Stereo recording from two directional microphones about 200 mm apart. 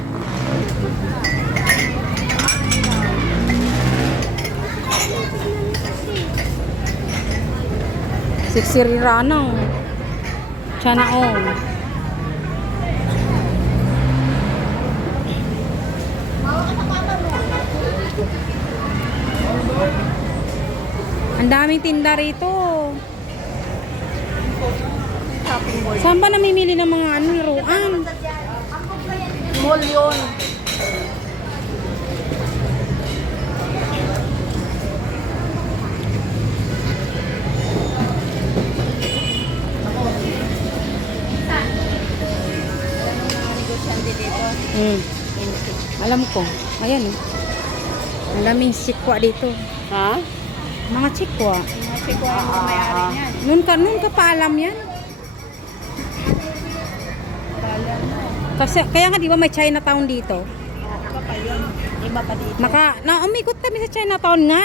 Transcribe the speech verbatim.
Siksirirana oh. Sana oh. Ang daming tinda rito. Saan ba namimili ng mga ano, laruan? Mall yun. Hmm. Alam ko. Ayan eh. Ang daming sikwa dito. Ha? Mga sikwa. Mga sikwa yung mga may-ari niyan. Noon ka, noon ka pa alam yan? Kasi, kaya nga di ba may Chinatown dito? Iba pa yun. Iba pa dito. Maka, na, umikot kami sa Chinatown nga.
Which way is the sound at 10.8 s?
30° left (ahead or behind).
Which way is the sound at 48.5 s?
55° left (ahead or behind).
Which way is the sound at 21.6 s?
50° left (ahead or behind).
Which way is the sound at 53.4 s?
45° left (ahead or behind).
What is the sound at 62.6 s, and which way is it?
Speech, 40° left (ahead or behind).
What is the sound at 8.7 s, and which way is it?
A woman's voice, 15° left (ahead or behind).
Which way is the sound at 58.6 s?
30° left (ahead or behind).